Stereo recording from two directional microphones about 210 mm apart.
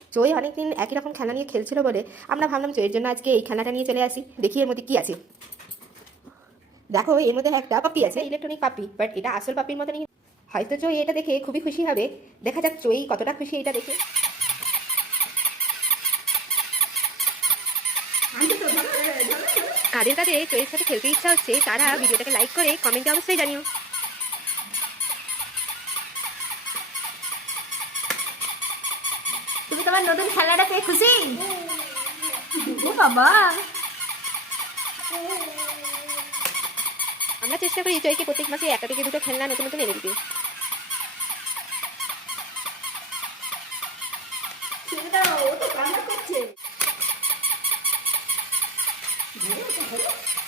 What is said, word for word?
জয় অনেকদিন একই রকম খেলা নিয়ে খেলছিল বলে আমরা ভাবলাম জয়ের জন্য আজকে এই খেলাটা নিয়ে চলে আসি, দেখি এর মধ্যে কী আছে। দেখো এর মধ্যে একটা পাপি আছে, ইলেকট্রনিক পাপি, বাট এটা আসল পাপির মতো নিয়ে হয়তো জয় এটা দেখে খুবই খুশি হবে। দেখা যাক জয় কতটা খুশি এটা দেখে। কাদের কাদের জয়ের সাথে খেলতে ইচ্ছা হচ্ছে তারা ভিডিওটাকে লাইক করে কমেন্টে অবশ্যই জানিও। তুমি তোমার নতুন খেলাটা পেয়ে খুশি? ও বাবা, আমরা চেষ্টা করি জয়কে প্রত্যেক মাসে একটা থেকে দুটো খেলনা নতুন নতুন এনে দিতে।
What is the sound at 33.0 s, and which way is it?
Speech, 10° left (ahead or behind).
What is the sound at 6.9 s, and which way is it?
Speech, 15° right (ahead or behind).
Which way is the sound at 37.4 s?
5° left (ahead or behind).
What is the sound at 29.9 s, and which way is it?
Speech, 10° left (ahead or behind).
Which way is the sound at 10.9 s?
40° left (ahead or behind).